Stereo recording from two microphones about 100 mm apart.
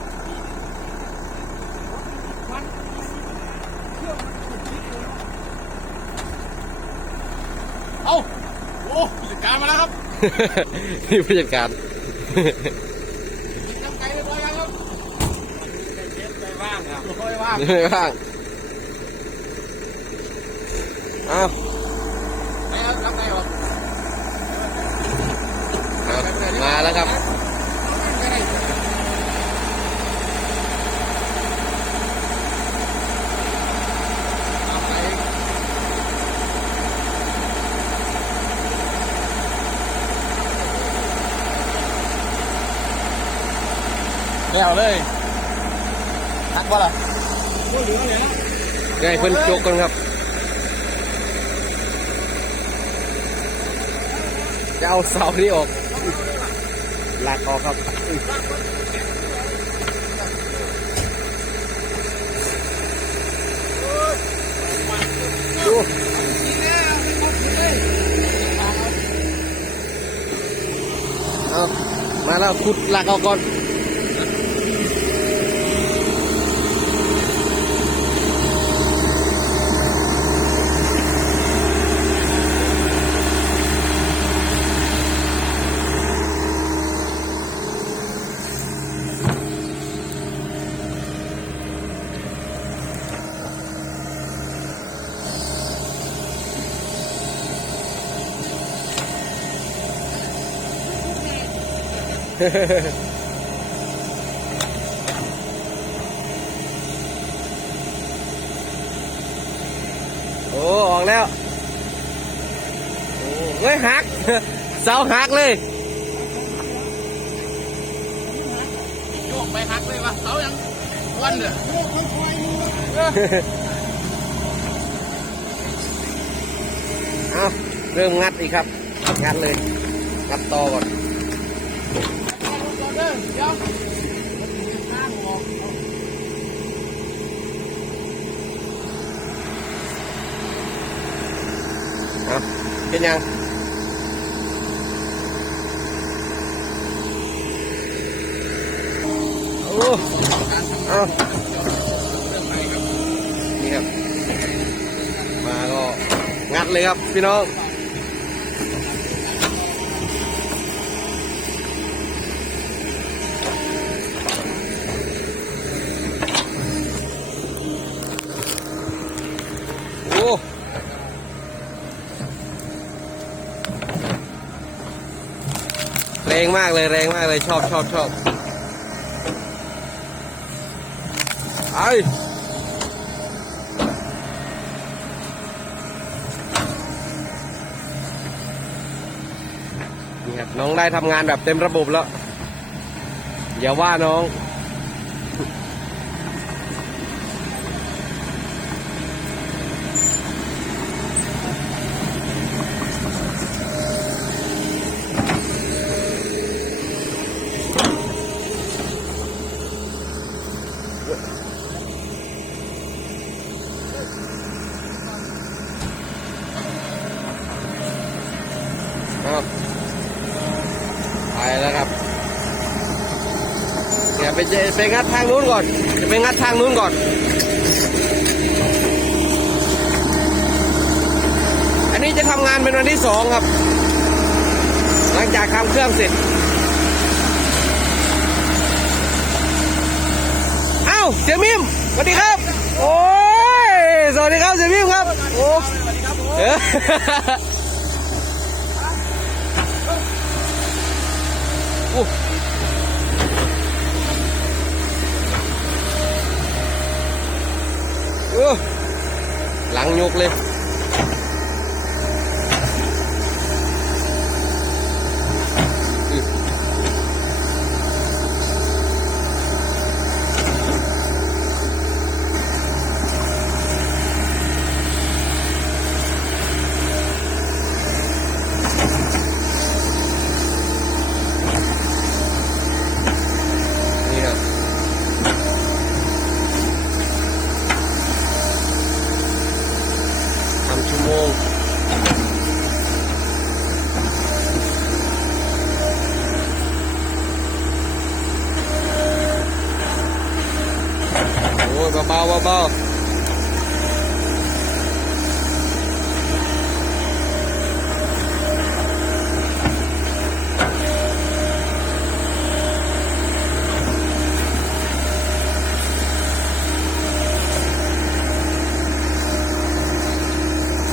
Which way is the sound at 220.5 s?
25° right (ahead or behind).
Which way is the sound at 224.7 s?
10° right (ahead or behind).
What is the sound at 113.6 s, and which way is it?
Speech, 20° right (ahead or behind).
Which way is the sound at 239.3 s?
Centre (ahead or behind).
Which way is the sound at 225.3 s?
15° left (ahead or behind).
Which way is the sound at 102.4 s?
20° right (ahead or behind).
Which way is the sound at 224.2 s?
10° right (ahead or behind).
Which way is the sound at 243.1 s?
20° right (ahead or behind).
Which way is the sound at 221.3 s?
5° right (ahead or behind).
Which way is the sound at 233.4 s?
45° right (ahead or behind).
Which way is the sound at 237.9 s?
Centre (ahead or behind).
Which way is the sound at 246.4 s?
5° left (ahead or behind).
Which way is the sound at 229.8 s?
45° right (ahead or behind).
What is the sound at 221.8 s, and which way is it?
Vehicle, 25° right (ahead or behind).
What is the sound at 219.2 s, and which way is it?
Vehicle, 15° right (ahead or behind).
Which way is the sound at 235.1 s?
Centre (ahead or behind).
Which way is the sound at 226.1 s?
5° left (ahead or behind).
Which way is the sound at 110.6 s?
20° right (ahead or behind).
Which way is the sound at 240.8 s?
15° right (ahead or behind).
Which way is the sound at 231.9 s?
Centre (ahead or behind).